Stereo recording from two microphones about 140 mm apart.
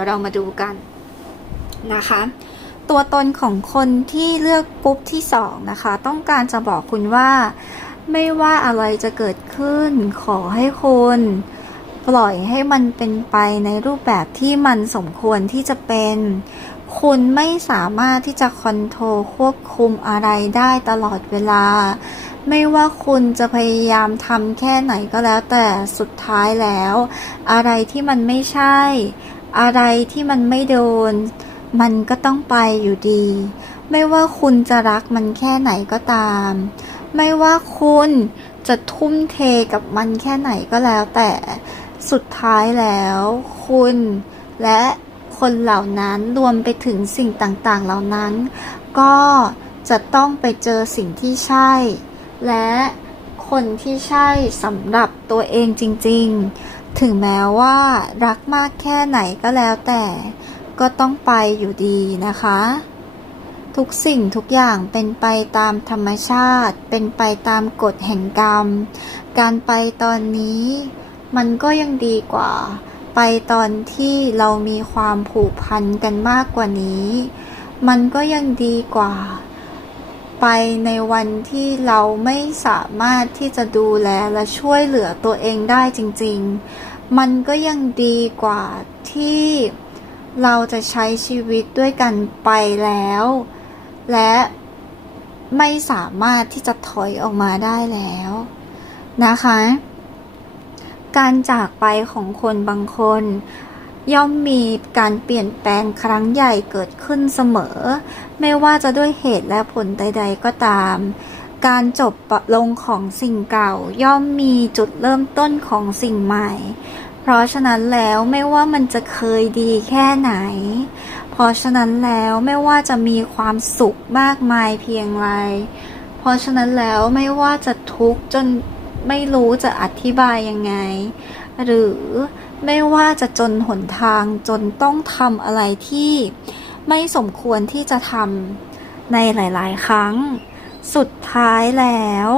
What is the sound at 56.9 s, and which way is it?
A woman's voice, 25° left (ahead or behind).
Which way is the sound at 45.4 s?
10° left (ahead or behind).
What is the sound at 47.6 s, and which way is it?
A woman's voice, 15° left (ahead or behind).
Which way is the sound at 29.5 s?
20° left (ahead or behind).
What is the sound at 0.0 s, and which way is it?
A woman's voice, 5° left (ahead or behind).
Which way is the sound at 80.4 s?
20° left (ahead or behind).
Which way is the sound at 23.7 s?
20° left (ahead or behind).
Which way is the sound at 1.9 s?
45° left (ahead or behind).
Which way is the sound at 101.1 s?
20° left (ahead or behind).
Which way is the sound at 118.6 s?
15° left (ahead or behind).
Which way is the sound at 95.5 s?
25° left (ahead or behind).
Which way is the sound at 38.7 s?
5° left (ahead or behind).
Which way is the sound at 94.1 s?
20° left (ahead or behind).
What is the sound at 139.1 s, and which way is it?
A woman's voice, 15° left (ahead or behind).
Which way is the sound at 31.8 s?
20° left (ahead or behind).